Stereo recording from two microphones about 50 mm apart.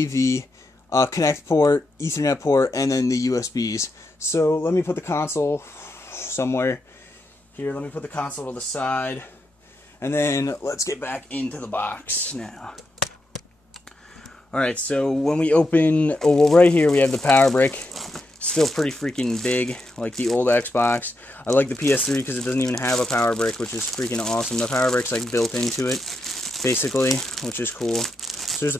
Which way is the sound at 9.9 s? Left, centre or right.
Left.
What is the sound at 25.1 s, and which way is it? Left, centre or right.
Speech, left.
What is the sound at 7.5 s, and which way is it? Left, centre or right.
Speech, left.